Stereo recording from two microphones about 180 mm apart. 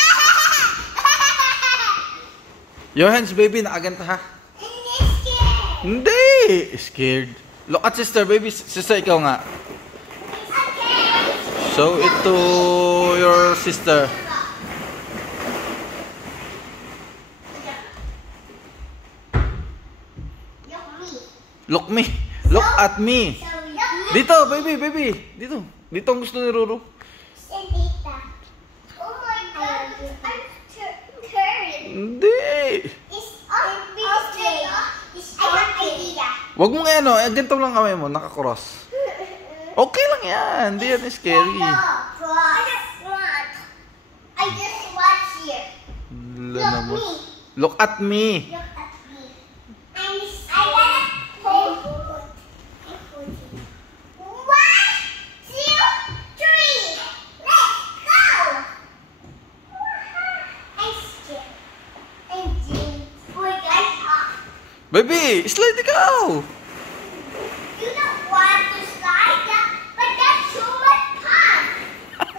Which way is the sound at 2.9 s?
5° right (ahead or behind).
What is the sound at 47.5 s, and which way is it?
Speech, 5° right (ahead or behind).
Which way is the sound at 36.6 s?
20° right (ahead or behind).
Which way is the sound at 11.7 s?
Centre (ahead or behind).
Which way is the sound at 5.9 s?
15° right (ahead or behind).